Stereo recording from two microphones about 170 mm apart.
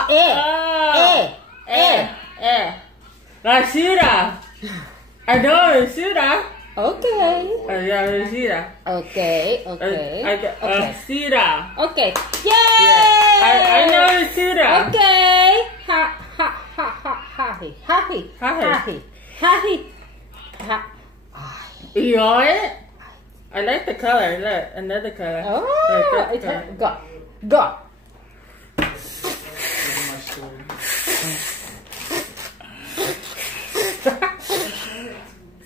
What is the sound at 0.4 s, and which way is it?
Baby cry, 10° left (ahead or behind).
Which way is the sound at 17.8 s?
20° right (ahead or behind).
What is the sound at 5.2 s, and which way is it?
A woman's voice, 5° left (ahead or behind).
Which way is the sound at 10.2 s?
5° left (ahead or behind).